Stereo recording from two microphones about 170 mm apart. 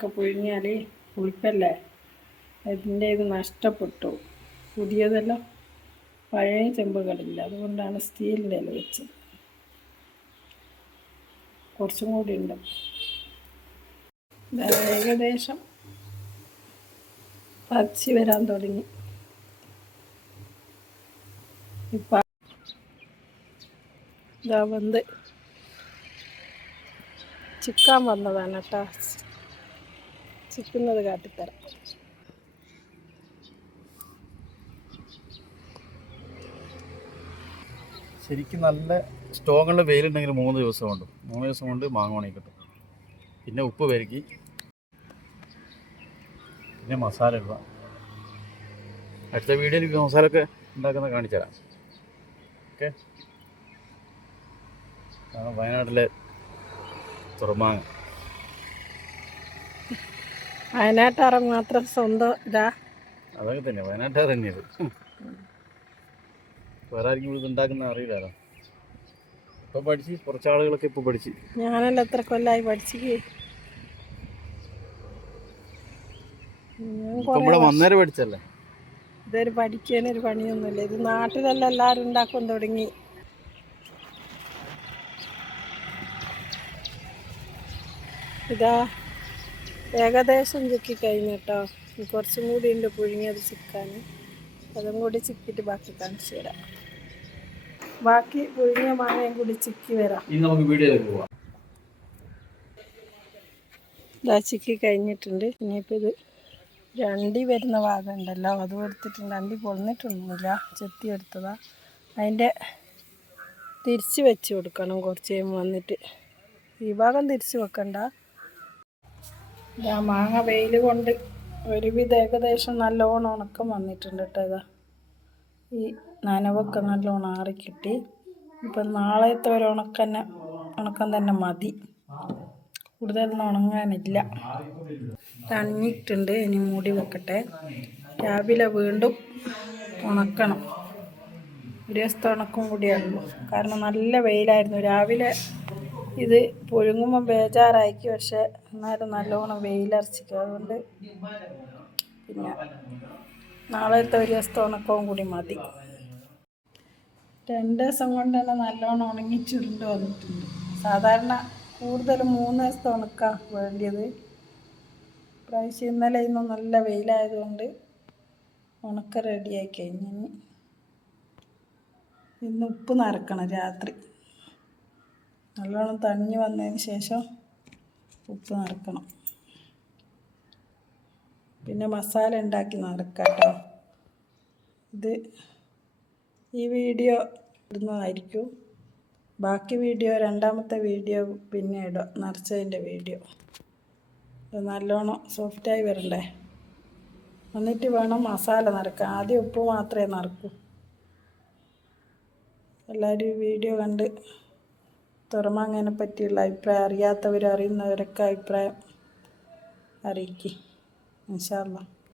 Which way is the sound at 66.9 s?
45° right (ahead or behind).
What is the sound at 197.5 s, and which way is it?
Speech, 5° left (ahead or behind).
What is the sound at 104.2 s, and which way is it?
Speech, centre (ahead or behind).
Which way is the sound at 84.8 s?
40° right (ahead or behind).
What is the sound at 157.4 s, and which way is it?
A woman's voice, 5° left (ahead or behind).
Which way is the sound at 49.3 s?
55° right (ahead or behind).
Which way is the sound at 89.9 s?
Centre (ahead or behind).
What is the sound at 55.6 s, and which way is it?
Speech, 55° right (ahead or behind).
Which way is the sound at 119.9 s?
10° left (ahead or behind).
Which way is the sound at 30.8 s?
10° left (ahead or behind).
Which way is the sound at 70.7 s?
50° right (ahead or behind).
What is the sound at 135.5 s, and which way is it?
Speech, 5° right (ahead or behind).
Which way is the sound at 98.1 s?
5° left (ahead or behind).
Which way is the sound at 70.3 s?
50° right (ahead or behind).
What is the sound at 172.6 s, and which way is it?
Speech, 5° right (ahead or behind).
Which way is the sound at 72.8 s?
50° right (ahead or behind).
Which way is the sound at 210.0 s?
Centre (ahead or behind).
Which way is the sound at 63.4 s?
55° right (ahead or behind).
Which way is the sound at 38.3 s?
55° right (ahead or behind).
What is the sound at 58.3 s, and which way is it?
Frog, 50° right (ahead or behind).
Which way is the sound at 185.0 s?
5° right (ahead or behind).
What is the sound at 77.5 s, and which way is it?
Speech, 60° right (ahead or behind).